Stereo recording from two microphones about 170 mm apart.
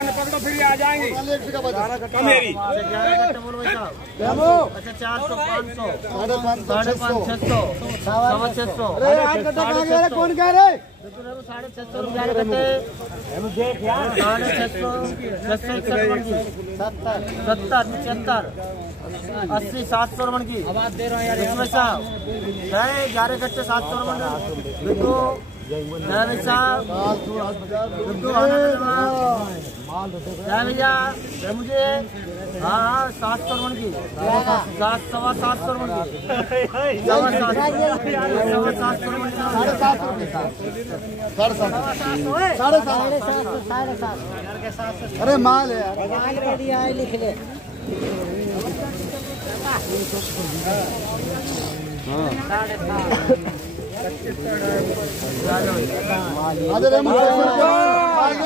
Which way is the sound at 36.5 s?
10° right (ahead or behind).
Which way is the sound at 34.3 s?
25° left (ahead or behind).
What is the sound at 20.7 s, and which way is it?
Speech, 90° right.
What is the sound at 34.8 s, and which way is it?
Speech, 15° left (ahead or behind).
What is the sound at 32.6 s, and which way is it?
Speech, 10° left (ahead or behind).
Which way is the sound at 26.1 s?
15° left (ahead or behind).